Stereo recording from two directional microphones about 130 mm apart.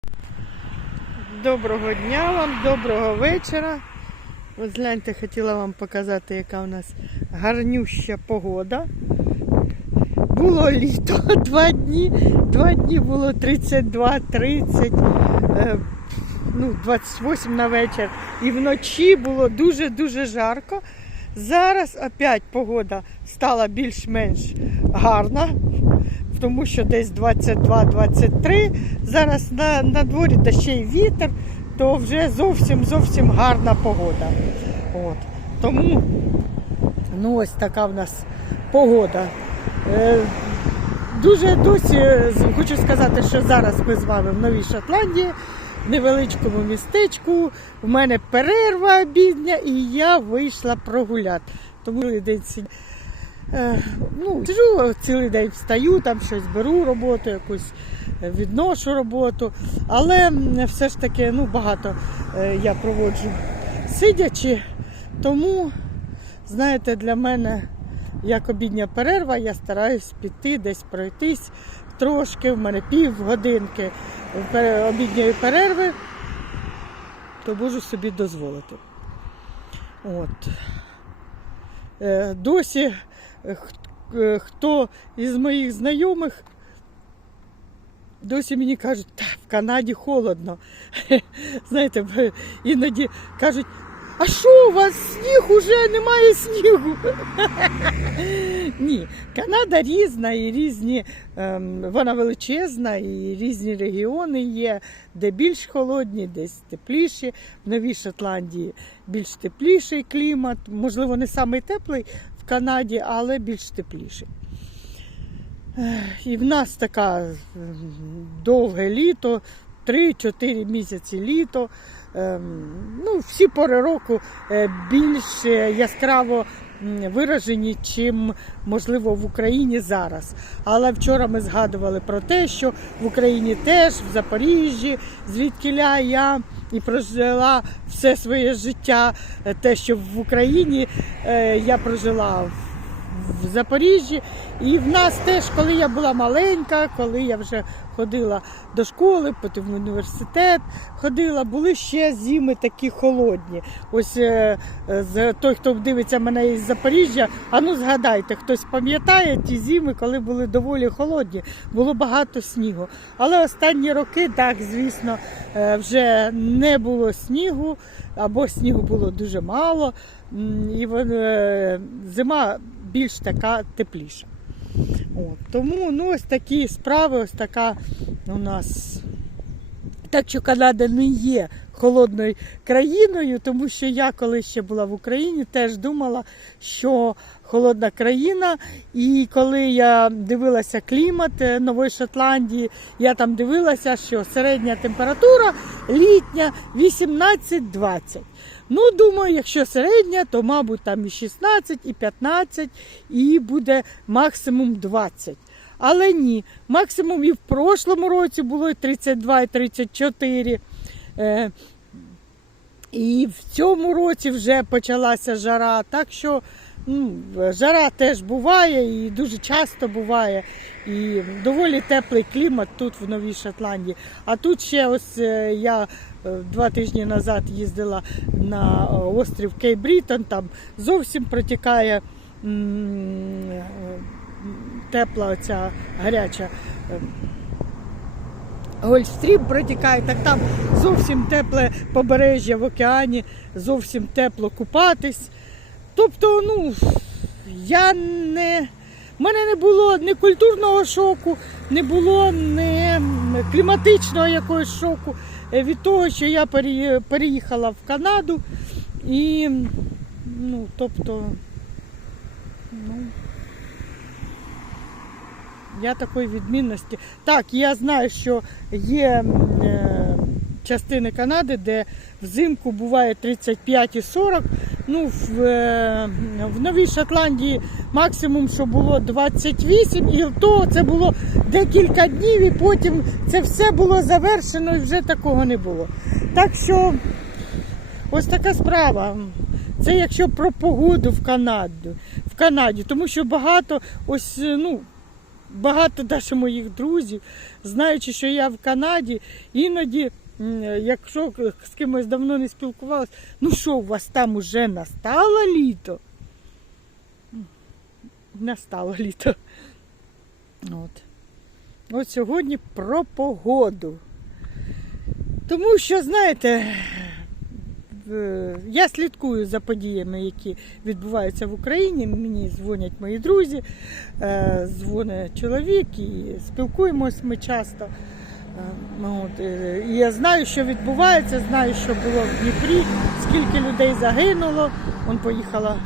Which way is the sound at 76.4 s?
10° left (ahead or behind).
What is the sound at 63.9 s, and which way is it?
Speech, 45° right (ahead or behind).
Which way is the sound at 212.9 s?
45° right (ahead or behind).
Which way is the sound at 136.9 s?
55° right (ahead or behind).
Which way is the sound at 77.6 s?
50° right (ahead or behind).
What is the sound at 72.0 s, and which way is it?
Speech, 50° right (ahead or behind).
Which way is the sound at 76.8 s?
Centre (ahead or behind).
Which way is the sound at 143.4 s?
45° right (ahead or behind).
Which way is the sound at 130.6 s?
50° right (ahead or behind).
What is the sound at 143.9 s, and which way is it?
Speech, 45° right (ahead or behind).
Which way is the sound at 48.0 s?
35° right (ahead or behind).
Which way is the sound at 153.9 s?
40° right (ahead or behind).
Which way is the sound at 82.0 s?
40° right (ahead or behind).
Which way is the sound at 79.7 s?
55° right (ahead or behind).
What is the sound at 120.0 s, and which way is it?
Speech, 40° right (ahead or behind).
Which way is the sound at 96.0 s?
40° right (ahead or behind).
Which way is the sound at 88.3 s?
45° right (ahead or behind).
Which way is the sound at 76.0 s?
Centre (ahead or behind).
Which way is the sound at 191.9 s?
35° right (ahead or behind).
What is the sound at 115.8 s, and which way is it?
Speech, 40° right (ahead or behind).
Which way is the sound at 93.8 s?
20° right (ahead or behind).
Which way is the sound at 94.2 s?
40° right (ahead or behind).